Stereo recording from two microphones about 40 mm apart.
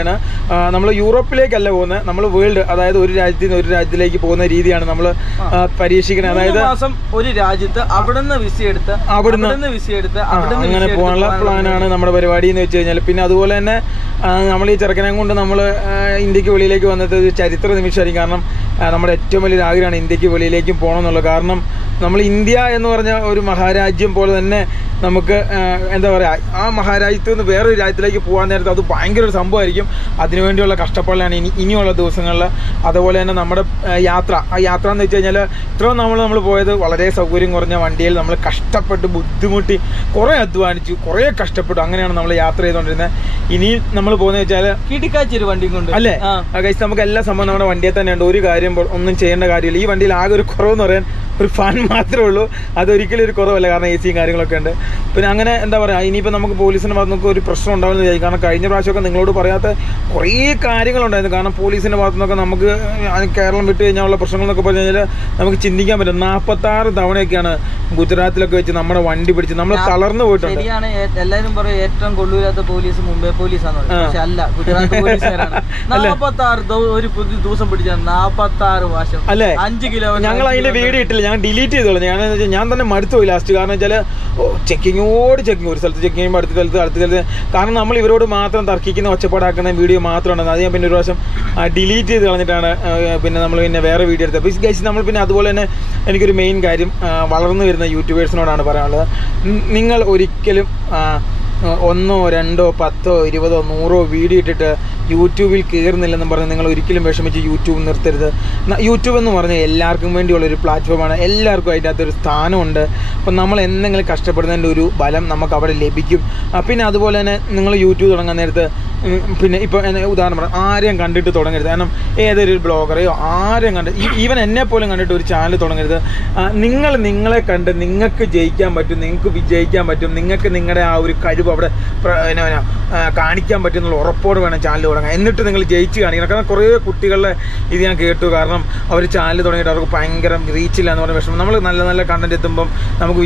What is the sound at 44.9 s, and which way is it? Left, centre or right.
Speech, centre.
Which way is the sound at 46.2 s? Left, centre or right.
Centre.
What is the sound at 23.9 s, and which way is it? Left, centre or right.
Speech, left.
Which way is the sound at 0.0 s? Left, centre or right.
Left.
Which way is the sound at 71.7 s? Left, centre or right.
Centre.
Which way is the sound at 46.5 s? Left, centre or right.
Left.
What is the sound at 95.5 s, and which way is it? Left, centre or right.
Speech, left.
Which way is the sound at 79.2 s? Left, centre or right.
Left.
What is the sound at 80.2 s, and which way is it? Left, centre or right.
Speech, left.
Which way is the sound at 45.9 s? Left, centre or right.
Left.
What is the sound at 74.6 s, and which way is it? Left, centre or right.
Speech, centre.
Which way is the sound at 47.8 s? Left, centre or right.
Left.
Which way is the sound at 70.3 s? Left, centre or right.
Centre.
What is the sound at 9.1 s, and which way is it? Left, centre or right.
Speech, left.